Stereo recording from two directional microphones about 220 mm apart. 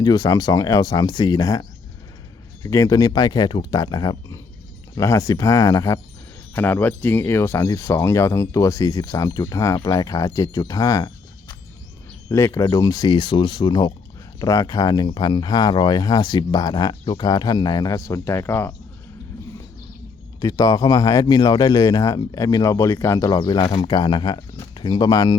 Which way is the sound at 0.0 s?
20° left (ahead or behind).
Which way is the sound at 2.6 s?
15° left (ahead or behind).